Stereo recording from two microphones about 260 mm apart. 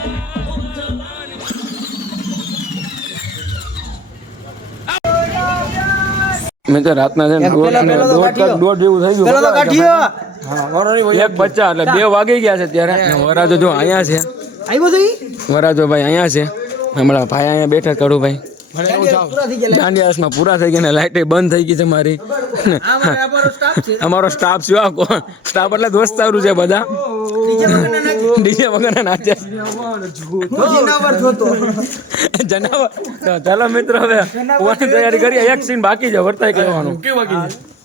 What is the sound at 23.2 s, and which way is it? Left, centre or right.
Speech, right.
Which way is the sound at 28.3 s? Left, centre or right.
Centre.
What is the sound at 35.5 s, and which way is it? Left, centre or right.
A man's voice, centre.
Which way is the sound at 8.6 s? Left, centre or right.
Centre.